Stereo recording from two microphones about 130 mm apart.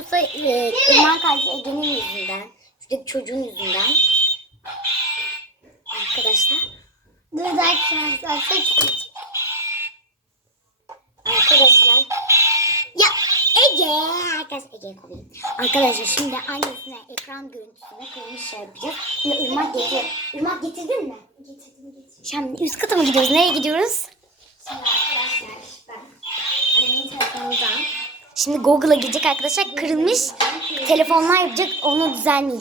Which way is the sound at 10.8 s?
25° right (ahead or behind).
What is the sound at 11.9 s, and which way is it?
Music, 20° right (ahead or behind).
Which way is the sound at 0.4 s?
15° left (ahead or behind).